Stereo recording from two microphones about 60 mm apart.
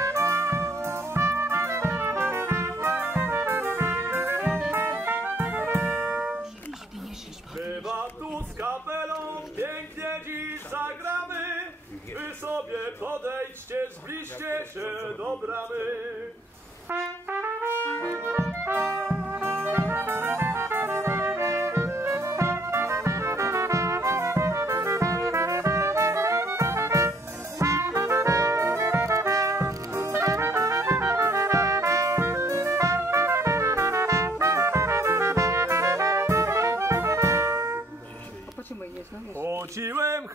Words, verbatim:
Bywa tu z kapelą, pięknie dziś zagramy. Wy sobie podejdźcie, zbliżcie się do bramy. Pociłem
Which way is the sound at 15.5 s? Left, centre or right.
Right.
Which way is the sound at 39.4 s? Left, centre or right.
Right.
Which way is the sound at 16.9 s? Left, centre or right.
Right.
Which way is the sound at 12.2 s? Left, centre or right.
Right.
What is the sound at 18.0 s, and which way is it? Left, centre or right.
Music, right.